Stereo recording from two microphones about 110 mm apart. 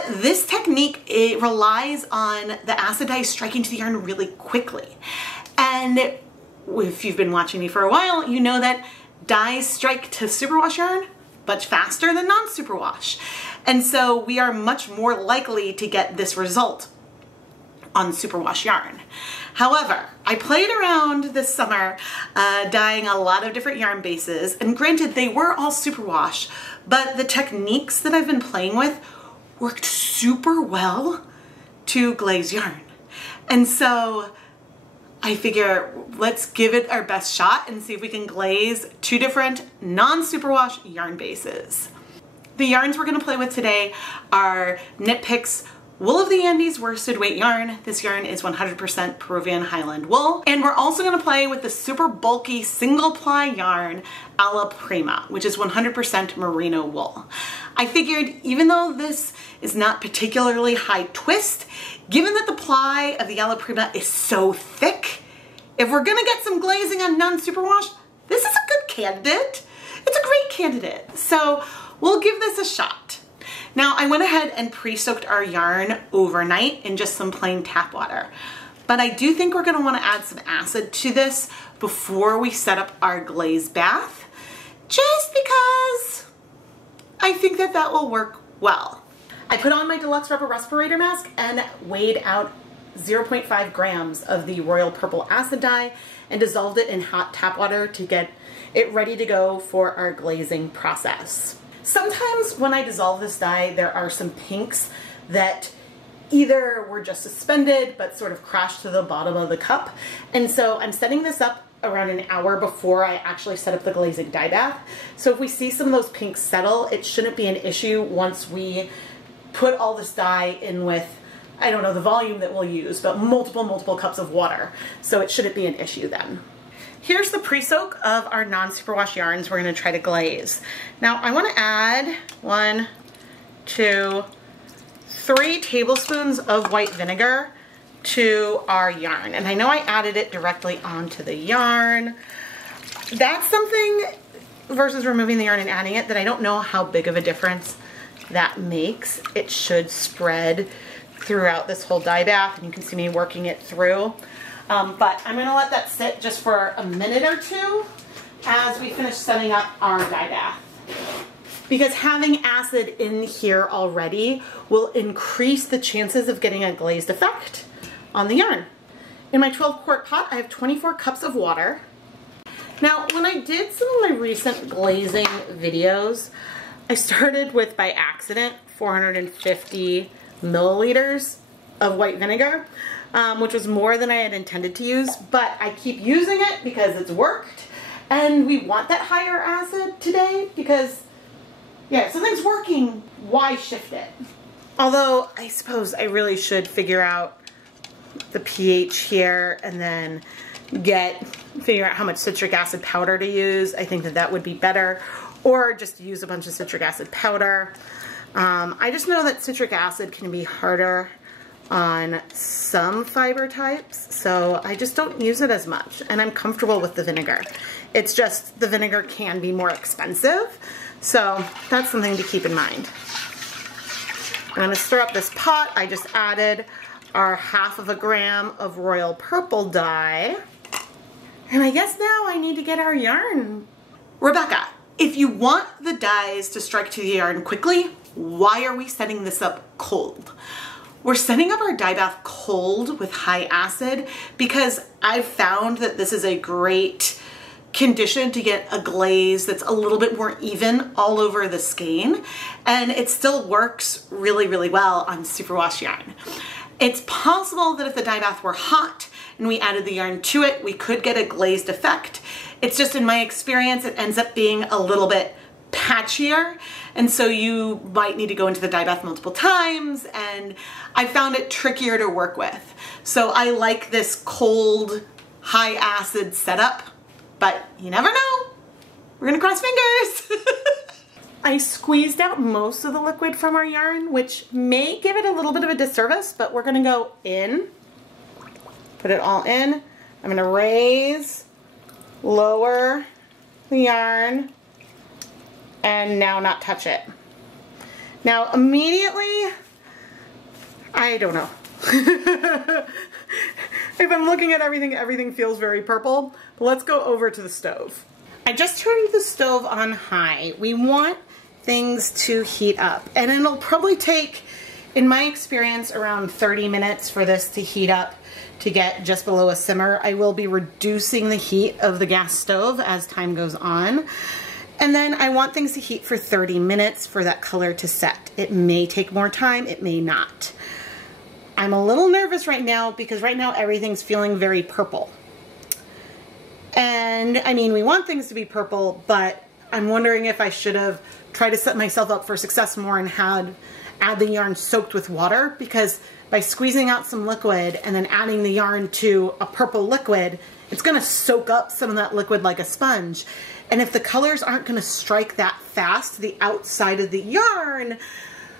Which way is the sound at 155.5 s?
35° left (ahead or behind).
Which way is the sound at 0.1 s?
Centre (ahead or behind).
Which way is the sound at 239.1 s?
Centre (ahead or behind).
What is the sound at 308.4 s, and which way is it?
A woman's voice, 30° right (ahead or behind).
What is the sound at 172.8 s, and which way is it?
A woman's voice, 45° left (ahead or behind).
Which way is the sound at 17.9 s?
Centre (ahead or behind).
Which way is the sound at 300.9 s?
30° left (ahead or behind).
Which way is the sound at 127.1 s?
15° left (ahead or behind).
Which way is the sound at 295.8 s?
25° left (ahead or behind).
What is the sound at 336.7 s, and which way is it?
A woman's voice, 25° right (ahead or behind).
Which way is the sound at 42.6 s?
5° left (ahead or behind).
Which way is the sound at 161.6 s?
40° left (ahead or behind).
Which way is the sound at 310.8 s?
40° right (ahead or behind).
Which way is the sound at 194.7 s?
25° left (ahead or behind).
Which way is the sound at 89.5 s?
45° left (ahead or behind).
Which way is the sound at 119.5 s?
45° left (ahead or behind).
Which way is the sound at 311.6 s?
30° right (ahead or behind).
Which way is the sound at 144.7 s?
10° left (ahead or behind).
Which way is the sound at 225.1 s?
30° left (ahead or behind).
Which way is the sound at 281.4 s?
35° left (ahead or behind).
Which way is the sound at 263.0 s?
Centre (ahead or behind).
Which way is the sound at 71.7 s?
5° left (ahead or behind).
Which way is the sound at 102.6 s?
45° left (ahead or behind).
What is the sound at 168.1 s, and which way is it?
A woman's voice, 50° left (ahead or behind).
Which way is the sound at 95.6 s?
45° left (ahead or behind).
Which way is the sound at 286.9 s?
35° left (ahead or behind).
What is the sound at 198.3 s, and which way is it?
Speech, 25° left (ahead or behind).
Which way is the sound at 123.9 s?
45° left (ahead or behind).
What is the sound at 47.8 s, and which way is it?
Speech, centre (ahead or behind).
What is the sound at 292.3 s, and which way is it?
Speech, 25° left (ahead or behind).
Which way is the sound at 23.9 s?
Centre (ahead or behind).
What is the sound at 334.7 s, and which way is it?
Speech, 25° right (ahead or behind).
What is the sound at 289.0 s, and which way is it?
Speech, 25° left (ahead or behind).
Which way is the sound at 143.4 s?
15° left (ahead or behind).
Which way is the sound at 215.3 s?
30° left (ahead or behind).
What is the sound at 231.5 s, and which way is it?
A woman's voice, 35° left (ahead or behind).